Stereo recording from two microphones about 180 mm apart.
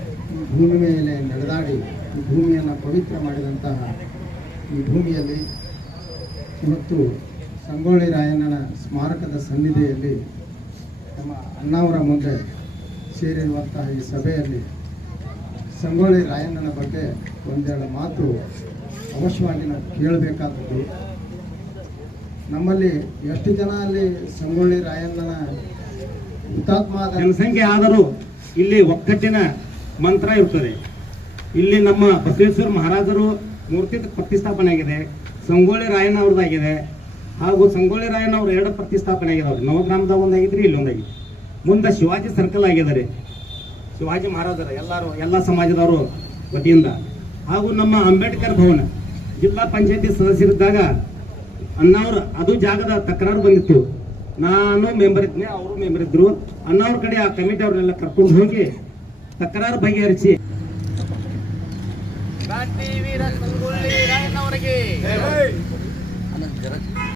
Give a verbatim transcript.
ಭೂಮಿ ಮೇಲೆ ನಡೆದಾಡಿ ಈ ಭೂಮಿಯನ್ನು ಪವಿತ್ರ ಮಾಡಿದಂತಹ ಈ ಭೂಮಿಯಲ್ಲಿ ಇವತ್ತು ಸಂಗೊಳ್ಳಿ ರಾಯಣ್ಣನ ಸ್ಮಾರಕದ ಸನ್ನಿಧಿಯಲ್ಲಿ ನಮ್ಮ ಅಣ್ಣಾವರ ಮುಂದೆ ಸೇರಿರುವಂತಹ ಈ ಸಭೆಯಲ್ಲಿ ಸಂಗೊಳ್ಳಿ ರಾಯಣ್ಣನ ಬಗ್ಗೆ ಒಂದೆರಡು ಮಾತು ಅವಶ್ಯವಾಗಿ ನಾವು ಕೇಳಬೇಕಾದದ್ದು. ನಮ್ಮಲ್ಲಿ ಎಷ್ಟು ಜನ ಅಲ್ಲಿ ಸಂಗೊಳ್ಳಿ ರಾಯಣ್ಣನ ಹುತಾತ್ಮ ಜನಸಂಖ್ಯೆ ಆದರೂ ಇಲ್ಲಿ ಒಕ್ಕಟ್ಟಿನ ಮಂತ್ರ ಇರ್ತದೆ. ಇಲ್ಲಿ ನಮ್ಮ ಬಸವೇಶ್ವರ ಮಹಾರಾಜರು ಮೂರ್ತಿ ಪ್ರತಿಷ್ಠಾಪನೆ ಆಗಿದೆ, ಸಂಗೊಳ್ಳಿ ರಾಯಣ್ಣ ಅವ್ರದ್ದಾಗಿದೆ, ಹಾಗೂ ಸಂಗೊಳ್ಳಿ ರಾಯಣ್ಣ ಅವ್ರು ಎರಡು ಪ್ರತಿಷ್ಠಾಪನೆ ಆಗಿದಾವ್ರಿ. ನವಗ್ರಾಮದಾಗ ಒಂದಾಗಿದ್ರಿ, ಇಲ್ಲಿ ಒಂದಾಗಿದೆ. ಮುಂದೆ ಶಿವಾಜಿ ಸರ್ಕಲ್ ಆಗಿದ್ದಾರೆ, ಶಿವಾಜಿ ಮಹಾರಾಜರ ಎಲ್ಲರೂ ಎಲ್ಲ ಸಮಾಜದವರು ವತಿಯಿಂದ. ಹಾಗೂ ನಮ್ಮ ಅಂಬೇಡ್ಕರ್ ಭವನ ಜಿಲ್ಲಾ ಪಂಚಾಯತಿ ಸದಸ್ಯರಿದ್ದಾಗ ಅಣ್ಣಾವ್ರ ಅದು ಜಾಗದ ತಕರಾರು ಬಂದಿತ್ತು. ನಾನು ಮೆಂಬರ್ ಇದ್ದೆ, ಅವರು ಮೆಂಬರ್ ಇದ್ರು. ಅಣ್ಣಾವ್ರ ಕಡೆ ಆ ಕಮಿಟಿ ಅವ್ರನ್ನೆಲ್ಲ ಕರ್ಕೊಂಡು ಹೋಗಿ ತಕರಾರು ಬಗೆಹರಿಸಿ ಕ್ರಾಂತಿವೀರ ಸಂಗೊಳ್ಳಿ ರಾಯಣ್ಣವರಿಗೆ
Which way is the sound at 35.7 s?
70° left (ahead or behind).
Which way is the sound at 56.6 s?
70° left (ahead or behind).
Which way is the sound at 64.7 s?
5° left (ahead or behind).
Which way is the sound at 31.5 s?
75° left (ahead or behind).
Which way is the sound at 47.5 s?
65° left (ahead or behind).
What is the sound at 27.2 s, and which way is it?
A man's voice, 70° left (ahead or behind).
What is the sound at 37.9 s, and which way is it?
A man's voice, 70° left (ahead or behind).